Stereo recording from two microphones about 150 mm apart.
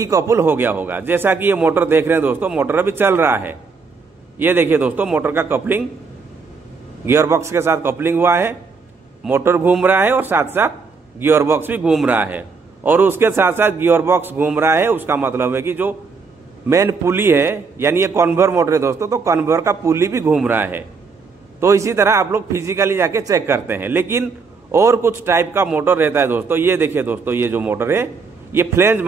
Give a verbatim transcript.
Couple हो गया होगा। जैसा कि ये मोटर देख रहे हैं दोस्तों, मोटर अभी चल रहा है। ये देखिए दोस्तों, मोटर का कपलिंग गियरबॉक्स के साथ कपलिंग हुआ है, मोटर घूम रहा है और साथ साथ गियरबॉक्स भी घूम रहा है। और उसके साथ साथ गियरबॉक्स घूम रहा है, उसका मतलब है कि जो मेन पुली है, यानी ये कन्वेयर मोटर है दोस्तों, तो कन्वेयर का पुली भी घूम रहा है। तो इसी तरह आप लोग फिजिकली जाके चेक करते हैं। लेकिन और कुछ टाइप का मोटर रहता है दोस्तों। ये देखिए दोस्तों, ये जो मोटर है ये फ्लेंज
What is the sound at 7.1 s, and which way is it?
A man's voice, 20° right (ahead or behind).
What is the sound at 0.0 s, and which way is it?
A man's voice, 20° right (ahead or behind).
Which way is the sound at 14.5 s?
15° right (ahead or behind).